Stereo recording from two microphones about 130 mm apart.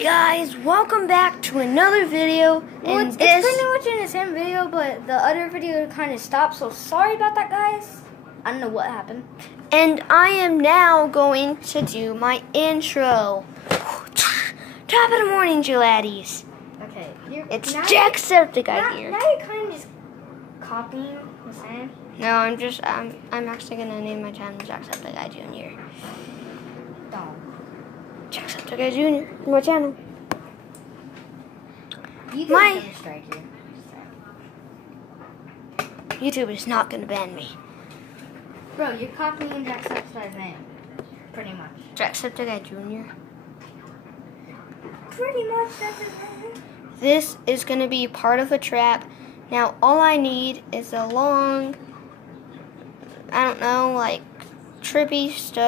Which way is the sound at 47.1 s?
20° left (ahead or behind).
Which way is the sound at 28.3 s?
5° right (ahead or behind).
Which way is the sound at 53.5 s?
5° right (ahead or behind).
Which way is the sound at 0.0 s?
5° right (ahead or behind).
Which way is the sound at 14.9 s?
5° right (ahead or behind).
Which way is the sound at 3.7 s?
5° left (ahead or behind).